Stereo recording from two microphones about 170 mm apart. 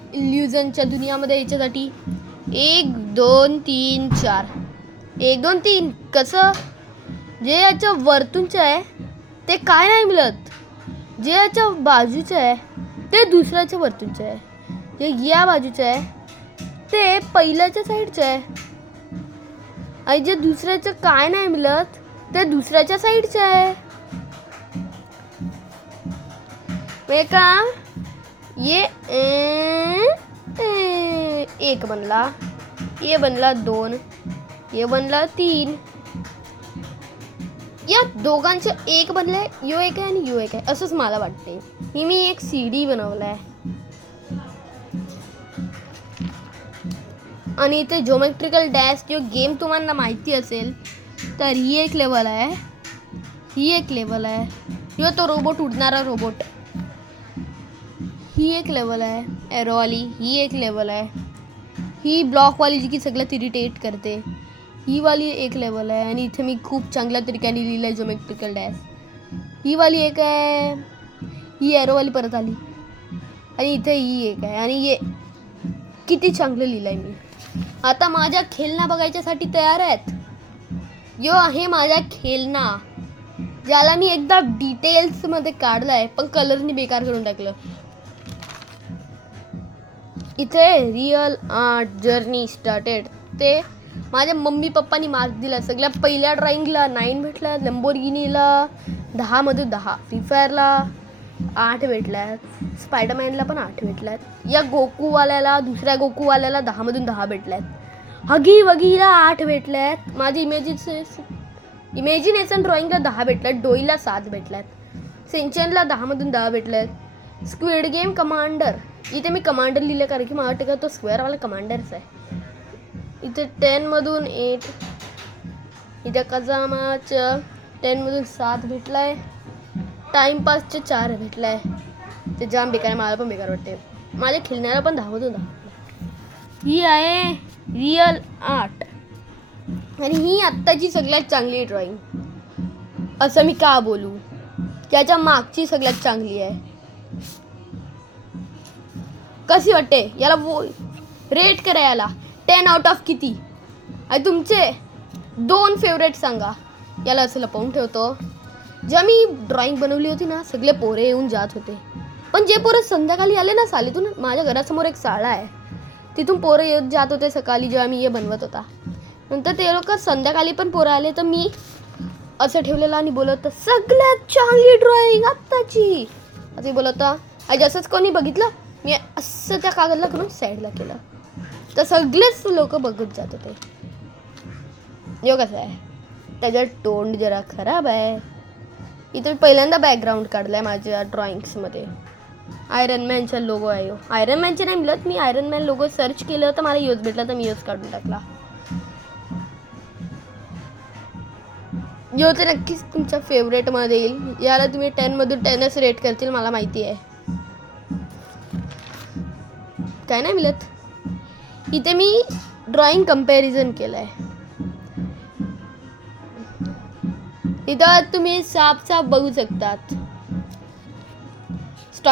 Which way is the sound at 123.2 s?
20° right (ahead or behind).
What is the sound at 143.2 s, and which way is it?
A woman's voice, 20° right (ahead or behind).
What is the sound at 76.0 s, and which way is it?
A child's voice, 20° right (ahead or behind).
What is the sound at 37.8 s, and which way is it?
A child's voice, 20° right (ahead or behind).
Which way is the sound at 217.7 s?
20° right (ahead or behind).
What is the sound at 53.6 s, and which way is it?
A child's voice, 20° right (ahead or behind).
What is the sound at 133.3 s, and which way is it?
A woman's voice, 20° right (ahead or behind).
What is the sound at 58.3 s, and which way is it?
A child's voice, 20° right (ahead or behind).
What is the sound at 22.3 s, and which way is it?
A child's voice, 15° right (ahead or behind).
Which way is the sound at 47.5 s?
15° right (ahead or behind).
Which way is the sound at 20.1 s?
20° right (ahead or behind).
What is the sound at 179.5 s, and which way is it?
A woman's voice, 20° right (ahead or behind).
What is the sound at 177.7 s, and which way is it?
A woman's voice, 15° right (ahead or behind).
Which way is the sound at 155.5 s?
15° right (ahead or behind).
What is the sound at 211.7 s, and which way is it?
A woman's voice, 20° right (ahead or behind).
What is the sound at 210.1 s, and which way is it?
A woman's voice, 20° right (ahead or behind).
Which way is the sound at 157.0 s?
20° right (ahead or behind).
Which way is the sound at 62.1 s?
20° right (ahead or behind).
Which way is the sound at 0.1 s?
20° right (ahead or behind).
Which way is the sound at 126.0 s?
20° right (ahead or behind).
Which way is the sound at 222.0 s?
30° right (ahead or behind).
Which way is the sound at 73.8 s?
20° right (ahead or behind).